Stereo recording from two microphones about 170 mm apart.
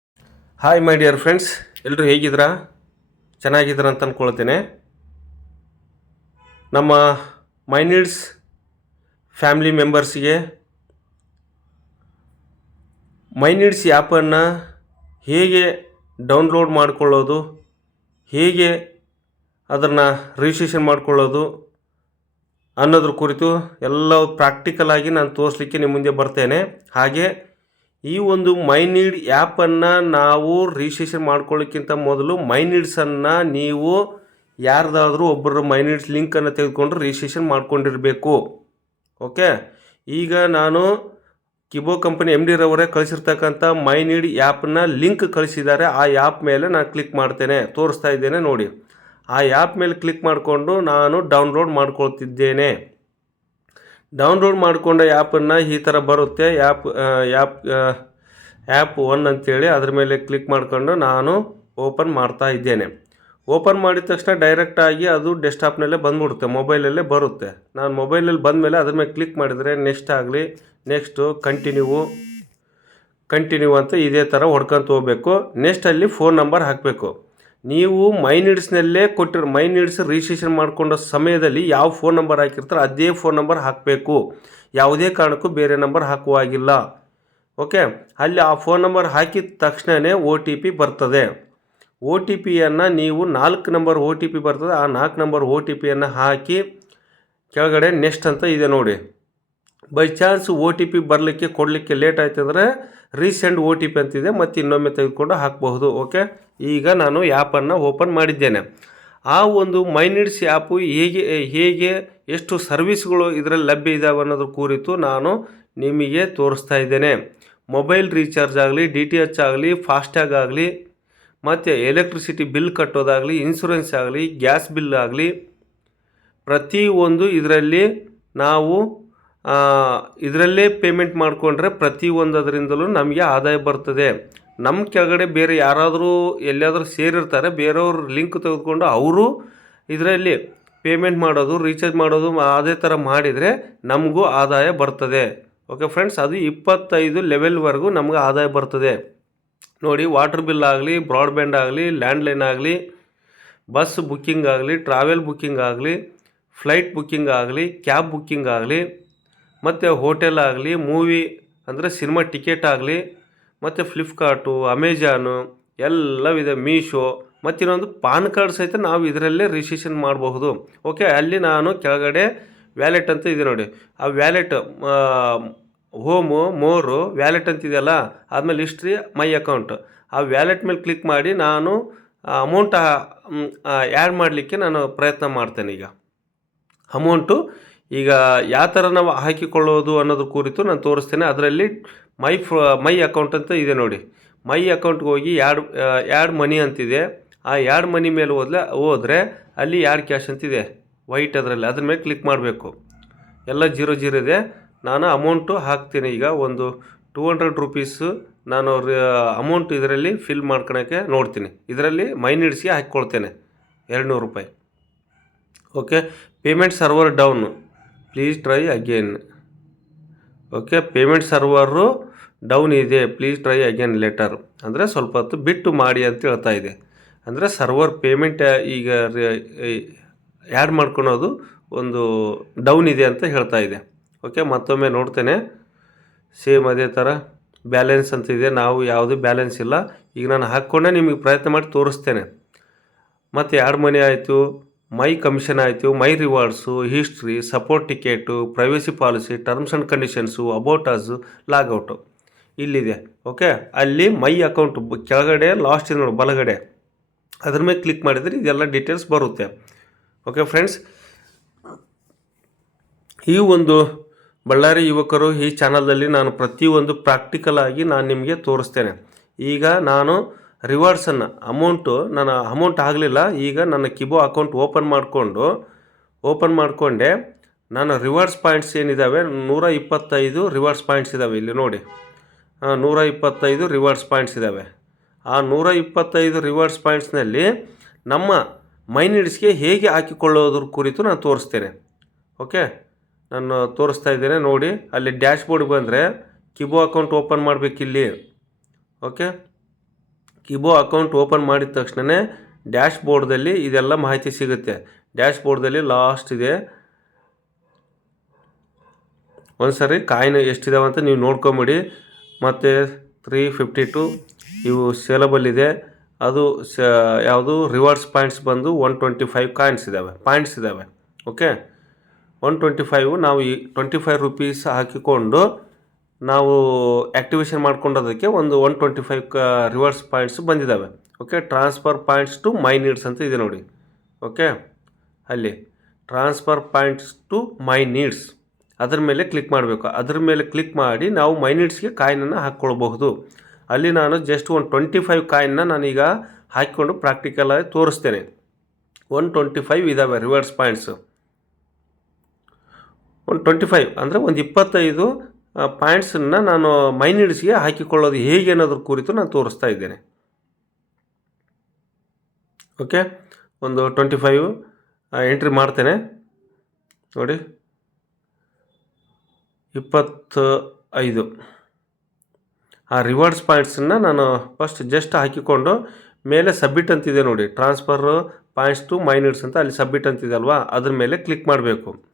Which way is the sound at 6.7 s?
15° left (ahead or behind).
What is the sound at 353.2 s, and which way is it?
A man's voice, 5° left (ahead or behind).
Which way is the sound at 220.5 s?
10° left (ahead or behind).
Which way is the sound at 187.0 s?
10° left (ahead or behind).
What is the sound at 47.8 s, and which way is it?
Speech, 15° left (ahead or behind).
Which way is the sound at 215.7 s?
15° left (ahead or behind).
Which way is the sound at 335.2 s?
10° left (ahead or behind).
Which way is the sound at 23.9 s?
15° left (ahead or behind).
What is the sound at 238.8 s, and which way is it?
A man's voice, 10° left (ahead or behind).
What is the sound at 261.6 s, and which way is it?
Dog, 20° left (ahead or behind).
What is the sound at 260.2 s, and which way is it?
Speech, 20° left (ahead or behind).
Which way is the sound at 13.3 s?
15° left (ahead or behind).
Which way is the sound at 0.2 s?
20° left (ahead or behind).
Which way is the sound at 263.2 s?
10° left (ahead or behind).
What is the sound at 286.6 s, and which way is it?
A man's voice, 10° left (ahead or behind).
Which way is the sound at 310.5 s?
10° left (ahead or behind).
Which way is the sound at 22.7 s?
15° left (ahead or behind).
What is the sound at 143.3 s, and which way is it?
A man's voice, 10° left (ahead or behind).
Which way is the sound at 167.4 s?
10° left (ahead or behind).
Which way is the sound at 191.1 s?
10° left (ahead or behind).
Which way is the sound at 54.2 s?
15° left (ahead or behind).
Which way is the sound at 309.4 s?
10° left (ahead or behind).